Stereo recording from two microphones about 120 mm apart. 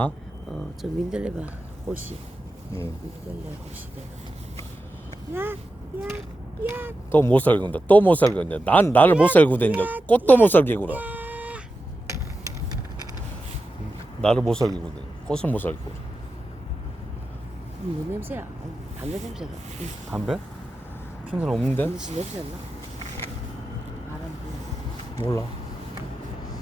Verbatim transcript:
어? 어, 저 민들레바 호시. 응. 민들레 호시대로. 야, 야, 야. 또 못 살군다. 또 못 살군다. 난 나를 못 살고 다니냐. 꽃도 못 살게 구나. 나를 못 살게 구나. 꽃은 못 살게 구나. 뭐 냄새야? 담배 냄새가. 담배? 피는 사람 없는데? 냄새 안 나? 바람 불. 몰라.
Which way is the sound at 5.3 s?
15° right (ahead or behind).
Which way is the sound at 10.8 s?
15° right (ahead or behind).